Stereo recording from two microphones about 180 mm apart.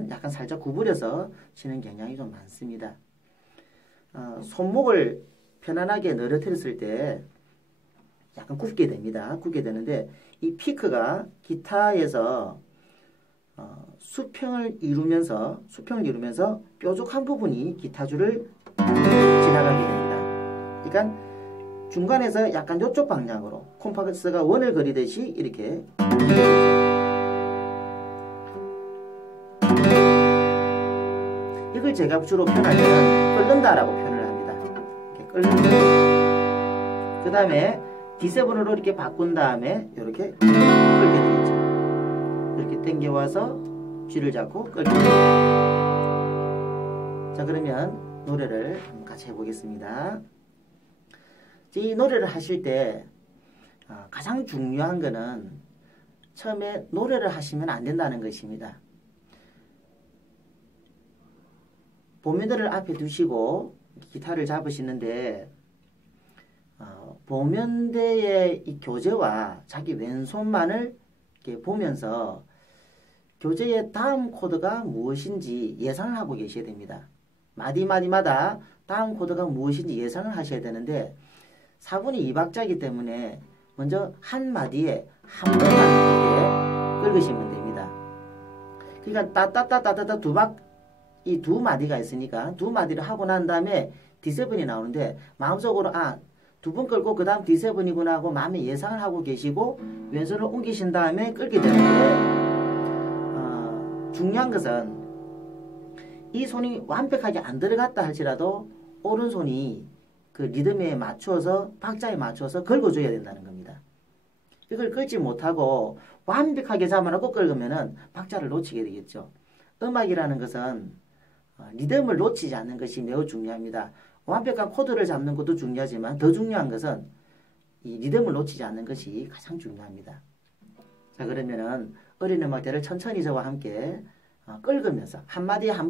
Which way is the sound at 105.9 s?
10° left (ahead or behind).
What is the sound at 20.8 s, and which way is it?
Speech, 15° left (ahead or behind).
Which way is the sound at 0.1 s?
10° left (ahead or behind).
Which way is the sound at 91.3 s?
15° left (ahead or behind).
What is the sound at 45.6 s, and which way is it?
Music, 30° left (ahead or behind).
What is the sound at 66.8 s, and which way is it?
Speech, 15° left (ahead or behind).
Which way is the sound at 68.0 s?
15° left (ahead or behind).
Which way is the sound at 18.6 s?
20° left (ahead or behind).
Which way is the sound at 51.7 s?
15° left (ahead or behind).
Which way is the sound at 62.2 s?
15° left (ahead or behind).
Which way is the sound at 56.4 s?
15° left (ahead or behind).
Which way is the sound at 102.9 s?
20° left (ahead or behind).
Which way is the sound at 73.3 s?
15° left (ahead or behind).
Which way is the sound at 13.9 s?
10° left (ahead or behind).